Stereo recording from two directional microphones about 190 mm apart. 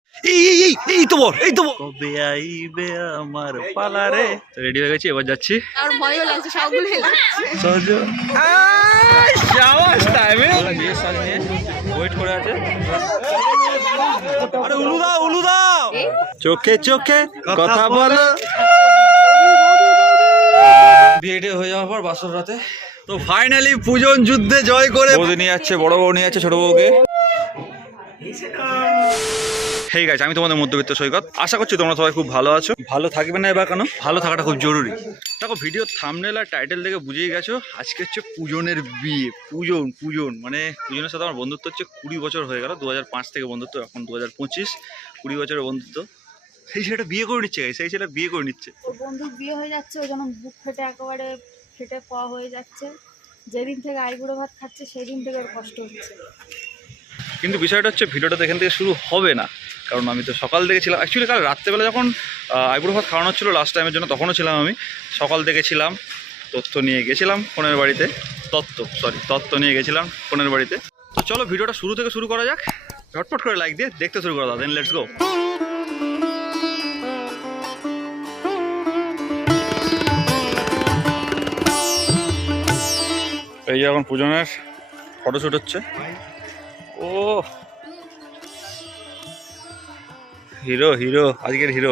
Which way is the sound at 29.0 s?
Centre (ahead or behind).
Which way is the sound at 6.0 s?
15° left (ahead or behind).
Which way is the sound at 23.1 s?
5° right (ahead or behind).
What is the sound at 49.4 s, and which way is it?
Speech, 35° left (ahead or behind).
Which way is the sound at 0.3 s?
Centre (ahead or behind).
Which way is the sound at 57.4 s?
5° left (ahead or behind).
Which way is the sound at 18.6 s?
5° right (ahead or behind).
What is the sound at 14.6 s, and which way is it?
A man's voice, 20° right (ahead or behind).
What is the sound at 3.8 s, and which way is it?
Speech, 5° left (ahead or behind).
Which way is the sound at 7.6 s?
45° right (ahead or behind).